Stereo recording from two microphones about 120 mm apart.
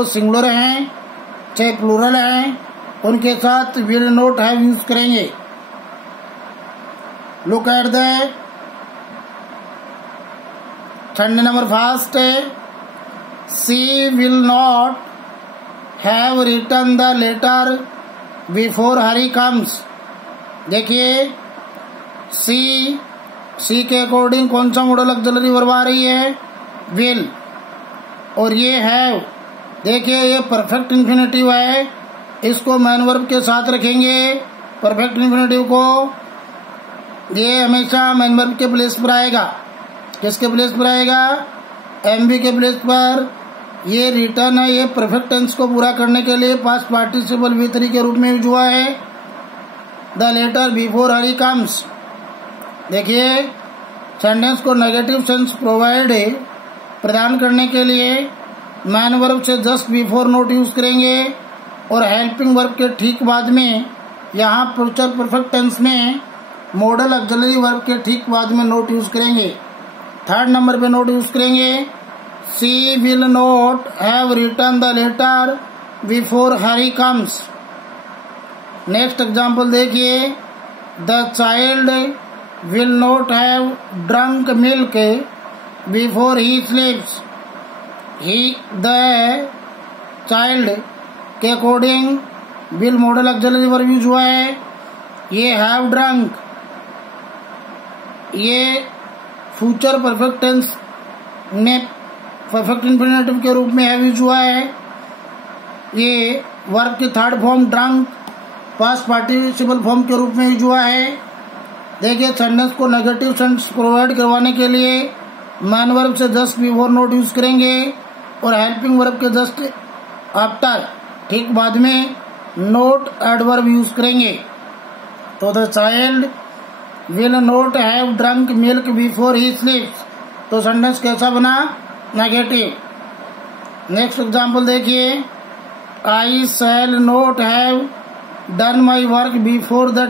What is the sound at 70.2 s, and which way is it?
Speech, 25° left (ahead or behind).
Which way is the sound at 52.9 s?
35° left (ahead or behind).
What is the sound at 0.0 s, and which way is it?
Speech, 35° left (ahead or behind).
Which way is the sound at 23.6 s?
40° left (ahead or behind).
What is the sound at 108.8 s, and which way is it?
Speech, 20° left (ahead or behind).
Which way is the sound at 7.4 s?
30° left (ahead or behind).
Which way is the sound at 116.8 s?
40° left (ahead or behind).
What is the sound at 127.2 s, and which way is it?
Speech, 40° left (ahead or behind).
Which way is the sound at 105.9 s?
40° left (ahead or behind).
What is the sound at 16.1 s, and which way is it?
Speech, 35° left (ahead or behind).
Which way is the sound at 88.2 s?
35° left (ahead or behind).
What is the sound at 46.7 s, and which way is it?
Speech, 40° left (ahead or behind).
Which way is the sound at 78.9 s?
35° left (ahead or behind).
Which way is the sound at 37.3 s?
35° left (ahead or behind).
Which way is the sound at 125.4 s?
25° left (ahead or behind).